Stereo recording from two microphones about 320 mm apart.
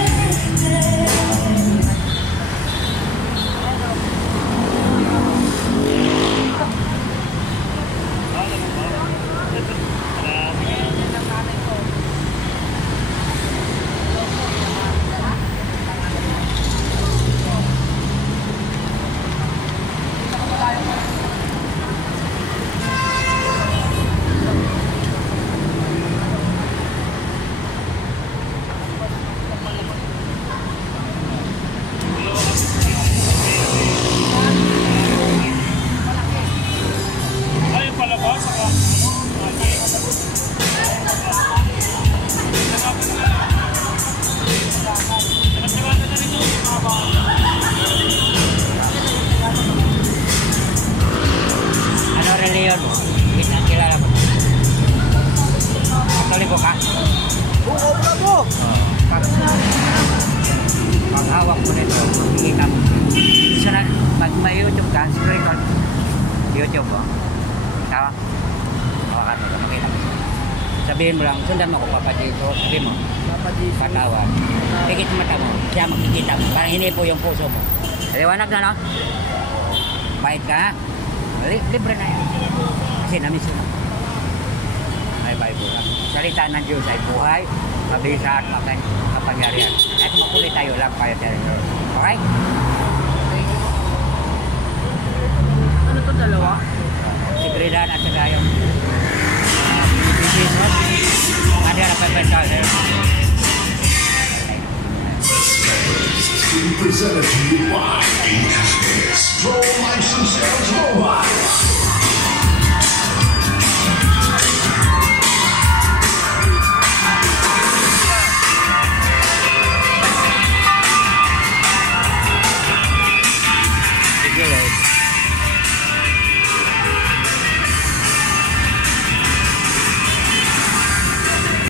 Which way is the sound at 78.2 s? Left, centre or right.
Right.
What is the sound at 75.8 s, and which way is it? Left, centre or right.
Speech, right.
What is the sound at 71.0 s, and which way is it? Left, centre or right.
Speech, right.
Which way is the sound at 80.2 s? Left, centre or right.
Right.